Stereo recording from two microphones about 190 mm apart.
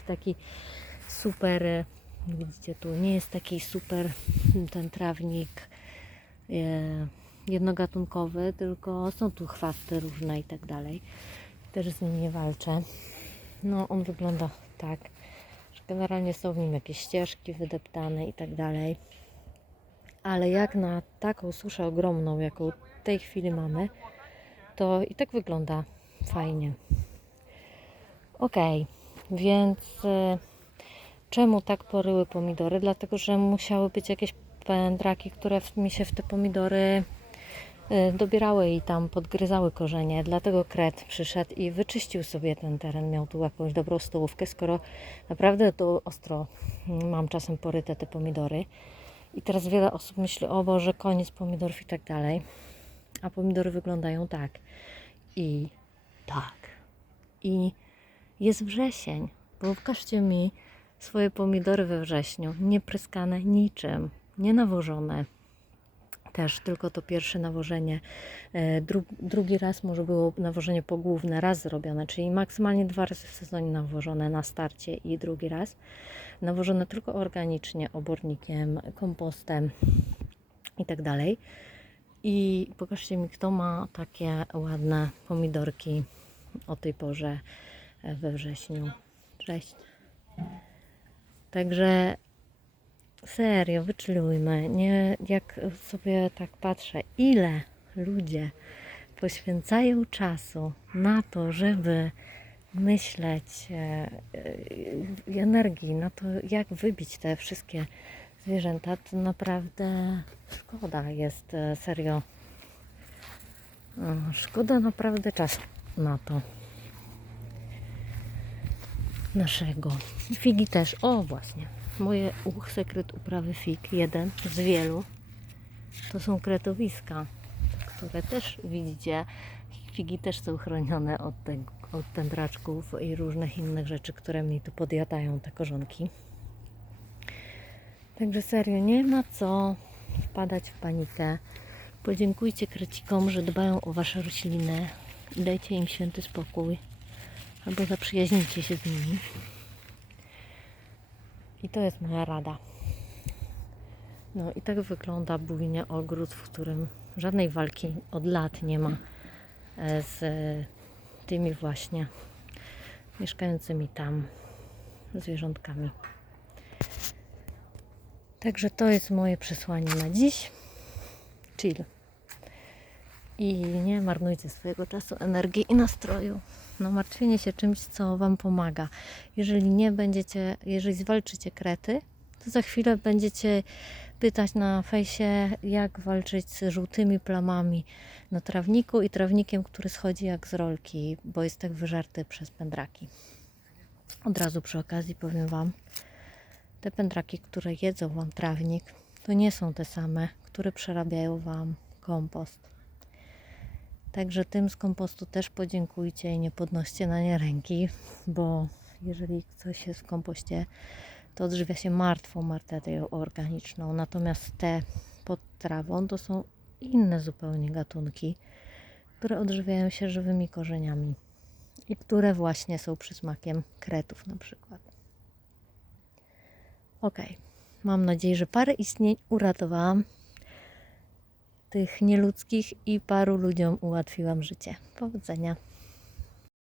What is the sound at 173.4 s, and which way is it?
Speech, centre (ahead or behind).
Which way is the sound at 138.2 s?
10° left (ahead or behind).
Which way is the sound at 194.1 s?
10° left (ahead or behind).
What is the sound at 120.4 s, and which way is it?
Speech, 10° left (ahead or behind).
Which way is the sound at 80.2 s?
5° left (ahead or behind).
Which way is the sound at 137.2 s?
10° left (ahead or behind).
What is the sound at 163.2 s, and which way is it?
Speech, centre (ahead or behind).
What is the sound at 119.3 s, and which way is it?
Speech, centre (ahead or behind).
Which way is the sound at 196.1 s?
5° left (ahead or behind).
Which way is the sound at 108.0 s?
10° right (ahead or behind).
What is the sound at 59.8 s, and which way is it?
Speech, 15° left (ahead or behind).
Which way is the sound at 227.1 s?
5° left (ahead or behind).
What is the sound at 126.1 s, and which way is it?
Speech, centre (ahead or behind).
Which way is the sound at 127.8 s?
15° right (ahead or behind).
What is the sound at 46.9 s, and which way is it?
Speech, 5° left (ahead or behind).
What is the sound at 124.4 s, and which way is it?
Speech, 30° left (ahead or behind).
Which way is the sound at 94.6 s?
5° left (ahead or behind).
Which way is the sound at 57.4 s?
10° left (ahead or behind).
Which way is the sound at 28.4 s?
Centre (ahead or behind).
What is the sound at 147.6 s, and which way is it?
Speech, centre (ahead or behind).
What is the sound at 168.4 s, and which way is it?
Speech, centre (ahead or behind).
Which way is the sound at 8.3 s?
5° right (ahead or behind).